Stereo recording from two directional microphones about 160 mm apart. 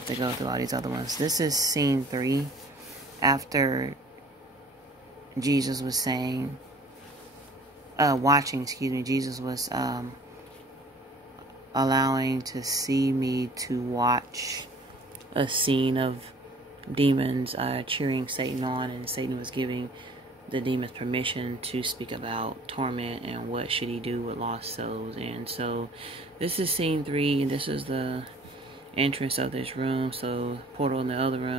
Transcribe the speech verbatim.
to go through all these other ones. This is scene three after Jesus was saying, uh, watching, excuse me, Jesus was um, allowing to see me to watch a scene of demons uh, cheering Satan on, and Satan was giving the demons permission to speak about torment and what should he do with lost souls. And so this is scene three, and this is the entrance of this room. So portal in the other room.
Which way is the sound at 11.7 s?
25° right (ahead or behind).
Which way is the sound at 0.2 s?
25° right (ahead or behind).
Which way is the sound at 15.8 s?
35° right (ahead or behind).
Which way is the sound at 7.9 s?
20° right (ahead or behind).